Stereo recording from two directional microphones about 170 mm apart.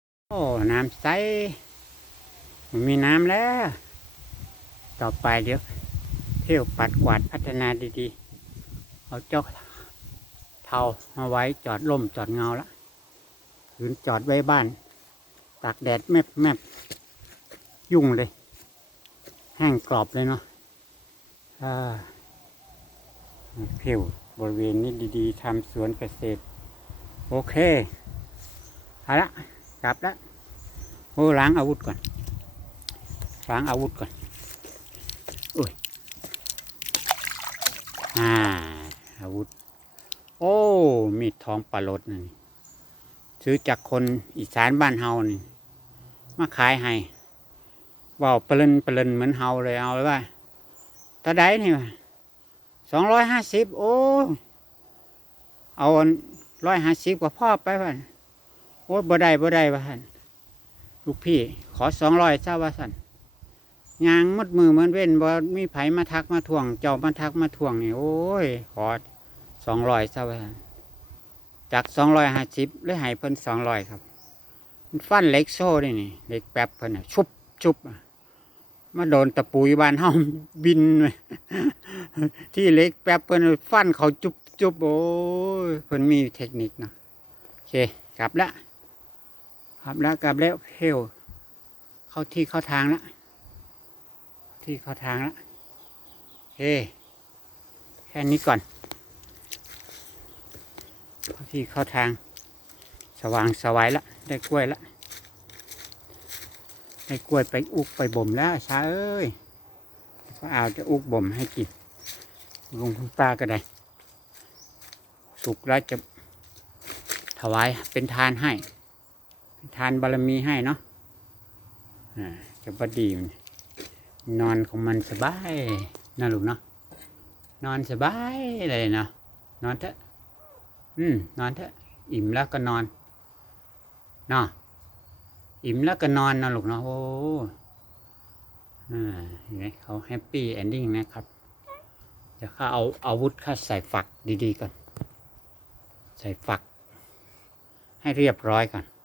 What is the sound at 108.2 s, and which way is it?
Speech, 20° left (ahead or behind).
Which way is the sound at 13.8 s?
20° left (ahead or behind).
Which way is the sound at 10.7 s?
10° left (ahead or behind).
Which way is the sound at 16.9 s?
65° left (ahead or behind).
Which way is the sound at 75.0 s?
Centre (ahead or behind).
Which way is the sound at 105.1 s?
90° left.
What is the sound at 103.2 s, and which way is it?
Speech, 5° left (ahead or behind).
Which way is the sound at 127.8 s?
Centre (ahead or behind).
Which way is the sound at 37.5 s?
15° left (ahead or behind).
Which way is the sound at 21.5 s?
20° left (ahead or behind).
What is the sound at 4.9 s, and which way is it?
Speech, 15° left (ahead or behind).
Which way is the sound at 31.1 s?
Centre (ahead or behind).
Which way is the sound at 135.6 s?
5° left (ahead or behind).